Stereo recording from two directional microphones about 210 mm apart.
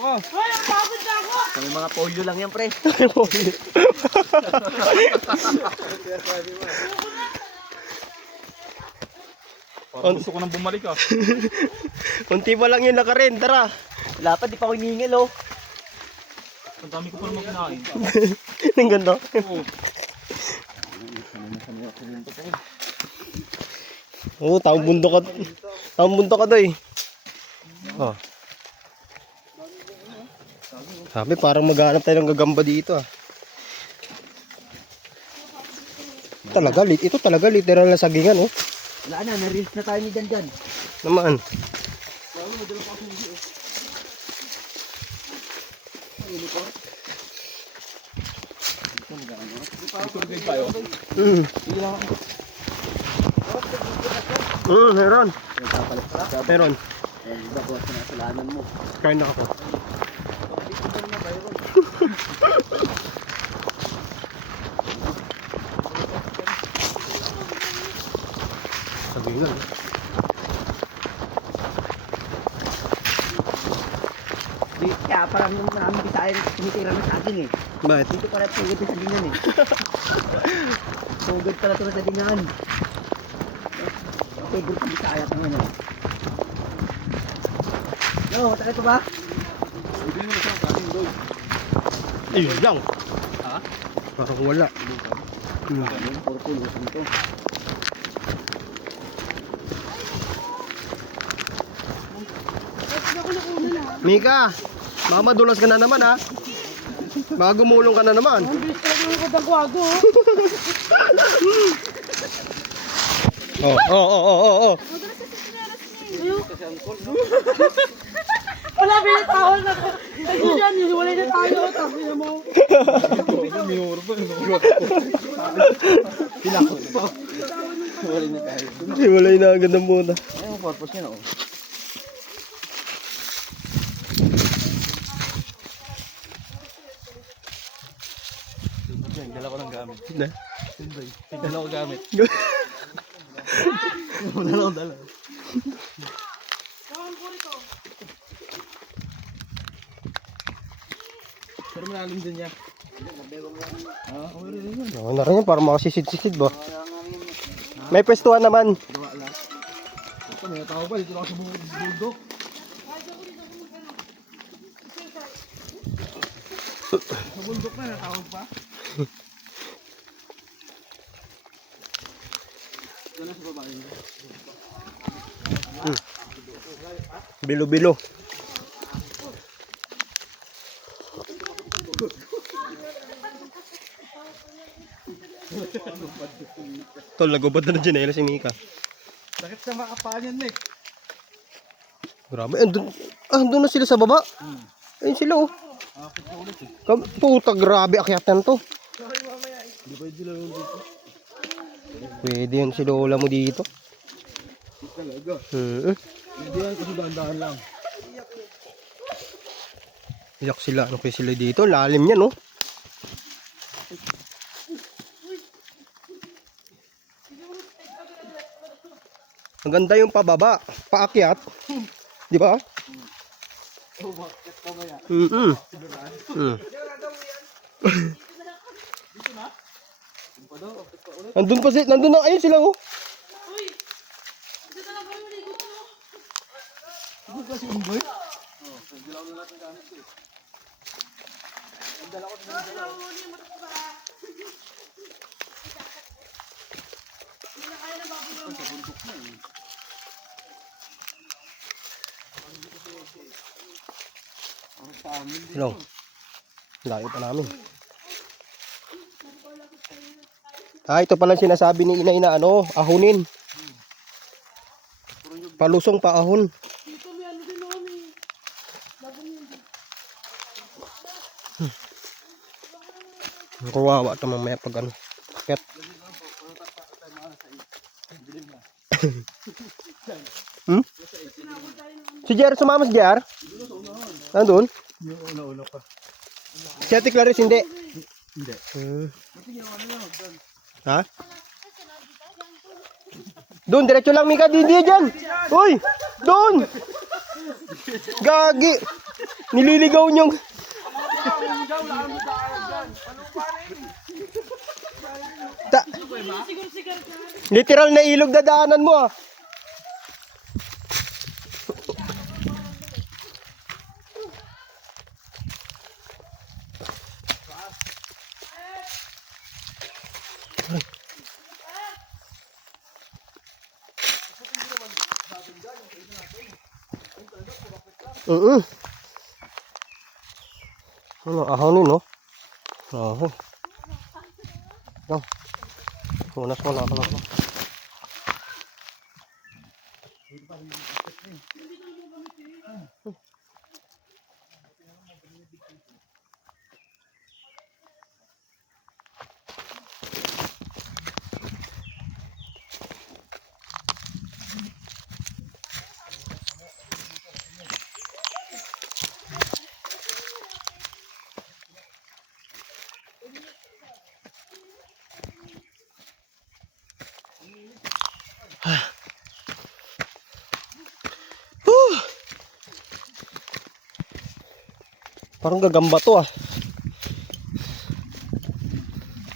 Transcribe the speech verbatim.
Oh. Hoy, ang pagod na ako. Kami mga polio lang yan, pre. Polio. Parang gusto ko nang bumalik ah. Unti pa lang yun nakarin, tara. Lapad, di pa ako hiningil oh. Ang dami ko pa naman kinain. Ang ganda. Oo. Oo, taong bundok ka. Taong bundok ka doy. Oh. Sabi parang maghanap tayo ng gagamba dito ah. Talaga, ito talaga literal na sagingan oh. Wala na, na-reels na tayo ni Janjan. Naman. Hmm. Hmm, meron. Meron. Bawas na kasalanan mo. Kain na ako. Sagingan. Kaya parang nung namin tayo tumitira na saging eh. Bakit? Dito pala tugod sa sagingan eh. Tugod pala ito sa sagingan. Tugod sa bisaya ito ngayon. Yo, tayo ito ba? Hindi mo na siyang saging doy. Ayun lang. Ha? Parang wala. Hmm. Purple usang ito. Mika, baka madulas ka na naman ha. Baka gumulong ka na naman. Oh, oh, oh, oh, oh, oh. Wala, binatawal na ko. Kasi dyan, wala na tayo. Tabi na mo. Hiwalay na agad ng muna. Ay, ang purpose niya na oh. Dala ko ng gamit. Na? Sunday. Dala ko gamit. Dala ko dala. Pero malalim din niya. Ah, okay rin yun. Ano na rin yun, parang makasisid-sisid ba? May pwestuhan naman. Ito, may tao ba? Dito lang sa bundok. Sa bundok na, natawag pa? Ito na sa babae. Hmm. Bilo-bilo. Tol, nagubad na na dyan eh, si Mika. Sakit sa makapanyan na eh. Grabe, andun, ah, andun na sila sa baba. Hmm. Ayun sila oh. Puta, grabe akyatan to. Hindi pwede sila dito. Pwede yan si lola mo dito. Talaga. Hmm. Hindi yan kasi dahan-dahan lang. Iyak sila, ano kayo sila dito? Lalim yan oh. Maganda yung pababa, paakyat. Di ba? Oh, bakit ka ba yan? Mm-mm. Mm. Nandun pa sila, nandun na, ayun sila oh. Uy! Ito na lang kayo, ligo ko. Ito kasi umboy? Oo, dilaw na natin gamit ko eh. Ang dala ko din yung dilaw. Ang huli mo ito ba? Hindi na kaya na babulo mo. Ang sabuntok na eh. Hello. Layo pa namin. Ah, ito pala sinasabi ni inay na ano, ahunin. Palusong pa ahon. Dito may ano din namin. Hmm. Kawawa ito mamaya pag ano. Pet. Hmm? Si Jer, sumama si Jer? Nandun? Yung una-una pa. Si Ate Clarice hindi? Hindi. Hmm. Ha? Doon, diretso lang Mika, di di dyan. Uy, doon. Gagi. Nililigaw niyong. Ta Literal na ilog dadaanan mo ah. Oo. Ano, ahonin no? Oo. Go. Unas mo na ako na. Parang gagamba to ah.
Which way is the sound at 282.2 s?
20° right (ahead or behind).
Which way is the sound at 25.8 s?
25° left (ahead or behind).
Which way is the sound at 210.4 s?
50° right (ahead or behind).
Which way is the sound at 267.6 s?
45° right (ahead or behind).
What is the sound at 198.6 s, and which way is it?
Speech, 50° right (ahead or behind).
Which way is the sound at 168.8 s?
50° right (ahead or behind).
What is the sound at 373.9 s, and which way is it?
Horse, 55° right (ahead or behind).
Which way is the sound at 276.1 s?
55° right (ahead or behind).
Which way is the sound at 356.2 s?
60° right (ahead or behind).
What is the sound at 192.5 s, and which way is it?
Speech, 20° left (ahead or behind).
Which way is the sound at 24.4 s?
35° left (ahead or behind).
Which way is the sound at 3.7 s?
10° right (ahead or behind).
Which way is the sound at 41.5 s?
55° right (ahead or behind).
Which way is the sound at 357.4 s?
40° right (ahead or behind).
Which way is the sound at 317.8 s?
40° right (ahead or behind).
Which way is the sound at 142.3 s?
55° right (ahead or behind).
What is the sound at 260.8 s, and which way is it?
Speech, centre (ahead or behind).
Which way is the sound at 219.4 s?
50° right (ahead or behind).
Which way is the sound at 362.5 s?
55° right (ahead or behind).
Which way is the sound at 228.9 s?
50° right (ahead or behind).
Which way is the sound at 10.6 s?
Centre (ahead or behind).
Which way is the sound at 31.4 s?
40° left (ahead or behind).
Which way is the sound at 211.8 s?
20° right (ahead or behind).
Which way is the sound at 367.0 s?
60° right (ahead or behind).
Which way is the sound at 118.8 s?
5° right (ahead or behind).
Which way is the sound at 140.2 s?
55° right (ahead or behind).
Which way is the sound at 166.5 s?
50° right (ahead or behind).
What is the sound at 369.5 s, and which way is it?
Walk, 55° right (ahead or behind).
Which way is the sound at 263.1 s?
55° right (ahead or behind).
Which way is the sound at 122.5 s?
35° left (ahead or behind).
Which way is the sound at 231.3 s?
40° right (ahead or behind).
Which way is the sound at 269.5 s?
20° right (ahead or behind).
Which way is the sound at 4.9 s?
30° right (ahead or behind).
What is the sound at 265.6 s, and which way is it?
Speech, 40° right (ahead or behind).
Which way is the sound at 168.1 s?
25° right (ahead or behind).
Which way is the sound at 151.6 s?
25° right (ahead or behind).